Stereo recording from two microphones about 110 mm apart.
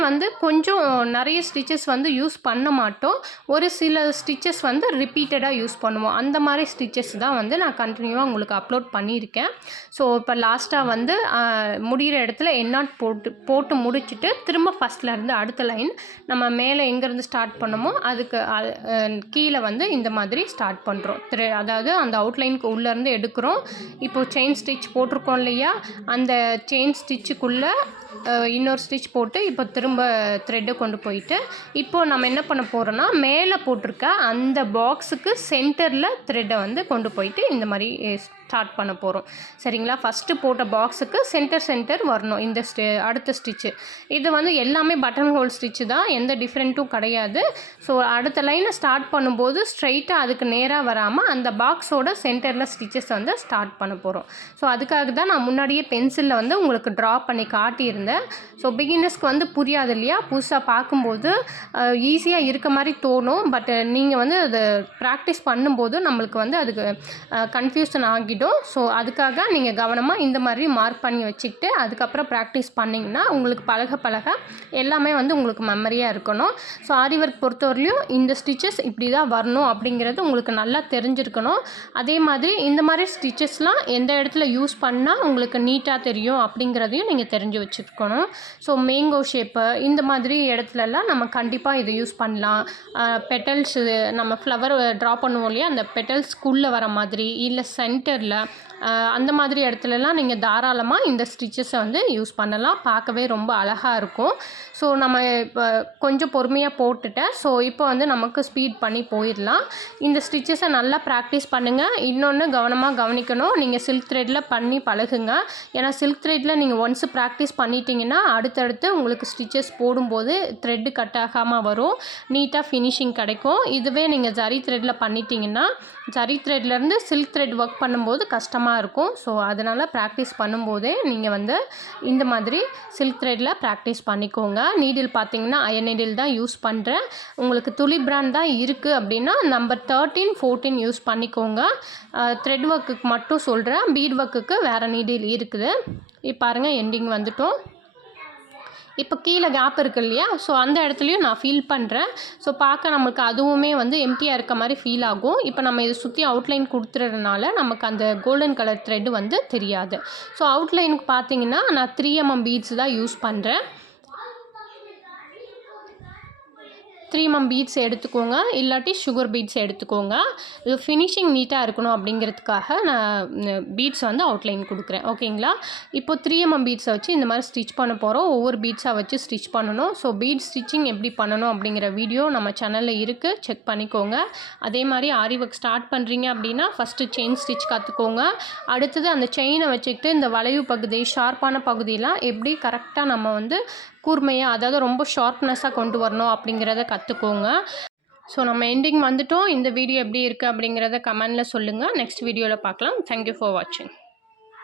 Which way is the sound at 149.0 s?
35° right (ahead or behind).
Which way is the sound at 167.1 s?
40° right (ahead or behind).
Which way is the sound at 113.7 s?
35° right (ahead or behind).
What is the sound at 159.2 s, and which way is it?
A woman's voice, 40° right (ahead or behind).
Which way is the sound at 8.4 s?
35° right (ahead or behind).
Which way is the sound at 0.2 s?
25° right (ahead or behind).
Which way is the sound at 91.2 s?
30° right (ahead or behind).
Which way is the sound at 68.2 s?
30° right (ahead or behind).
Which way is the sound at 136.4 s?
35° right (ahead or behind).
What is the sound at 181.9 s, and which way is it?
A woman's voice, 35° right (ahead or behind).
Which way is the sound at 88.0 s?
25° right (ahead or behind).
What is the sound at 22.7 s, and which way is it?
A woman's voice, 30° right (ahead or behind).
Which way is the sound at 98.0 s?
60° right (ahead or behind).